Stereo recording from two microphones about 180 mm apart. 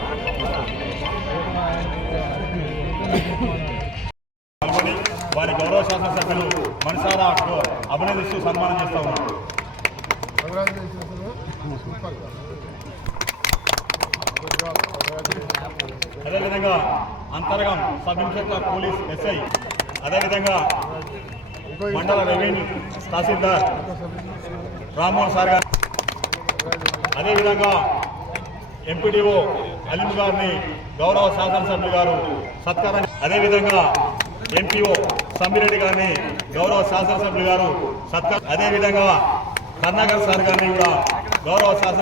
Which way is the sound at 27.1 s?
35° left (ahead or behind).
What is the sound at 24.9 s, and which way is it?
A man's voice, 30° left (ahead or behind).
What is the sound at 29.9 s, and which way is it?
A man's voice, 30° left (ahead or behind).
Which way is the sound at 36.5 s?
35° left (ahead or behind).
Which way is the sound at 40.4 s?
35° left (ahead or behind).